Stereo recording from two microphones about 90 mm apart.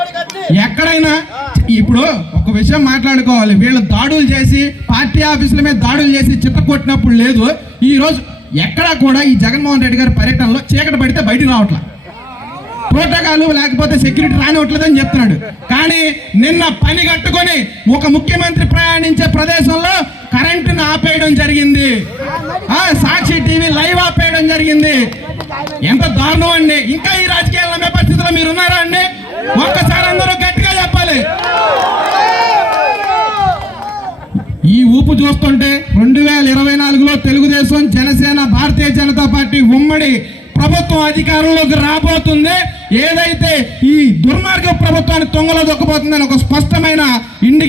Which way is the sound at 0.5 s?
25° right (ahead or behind).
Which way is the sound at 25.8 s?
20° right (ahead or behind).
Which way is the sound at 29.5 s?
20° right (ahead or behind).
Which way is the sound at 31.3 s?
40° right (ahead or behind).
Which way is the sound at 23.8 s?
25° right (ahead or behind).